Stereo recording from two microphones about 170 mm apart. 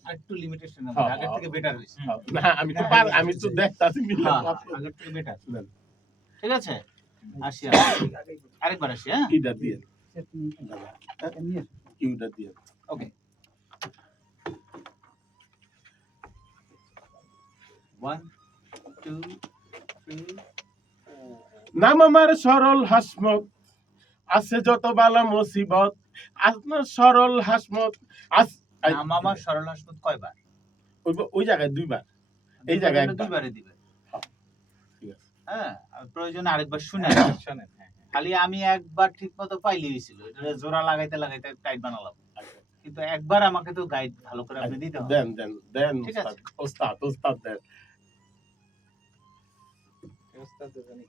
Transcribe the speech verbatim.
একটু লিমিটেশন আছে আগের থেকে বেটার হইছে না আমি তো পার আমি তো দেখতাছি মিলা আগের থেকে বেটার ঠিক আছে আসি আরেকবার আসি হ্যাঁ ইটা দিয়ে কিউটা দিয়ে ওকে one two three নাম আমার সরল হাসমত আছে যত বালা মুসিবত আপনার সরল হাসমত নাম আমার সরল হাসমত কয়বার ওই ওই জায়গায় দুইবার এই জায়গায় দুইবারে দিবেন ঠিক আছে হ্যাঁ প্রয়োজন আরেকবার শুনেন শুনেন খালি আমি একবার ঠিকমতো পাইলি হইছিল এটা জোড়া লাগাইতে লাগাইতে টাইট বানালাম কিন্তু একবার আমাকে তো গাইড ভালো করে আপনি দিতে হবে দেন দেন দেন ওস্তাদ ওস্তাদ দেন ওস্তাদ দেন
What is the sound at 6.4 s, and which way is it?
Speech, 20° left (ahead or behind).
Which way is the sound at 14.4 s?
10° right (ahead or behind).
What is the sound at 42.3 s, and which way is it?
Vehicle, 15° left (ahead or behind).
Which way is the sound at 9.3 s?
10° left (ahead or behind).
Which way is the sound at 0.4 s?
10° left (ahead or behind).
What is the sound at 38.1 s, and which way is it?
A man's voice, 15° left (ahead or behind).